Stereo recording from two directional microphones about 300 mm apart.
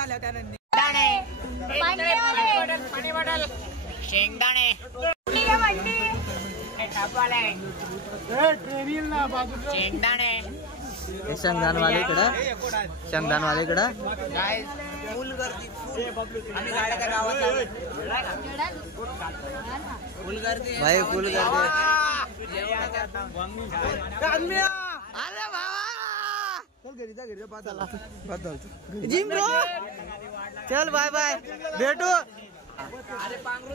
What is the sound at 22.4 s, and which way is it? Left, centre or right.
A man's voice, left.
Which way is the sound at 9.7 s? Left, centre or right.
Centre.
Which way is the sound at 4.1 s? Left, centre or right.
Left.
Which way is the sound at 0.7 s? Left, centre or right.
Centre.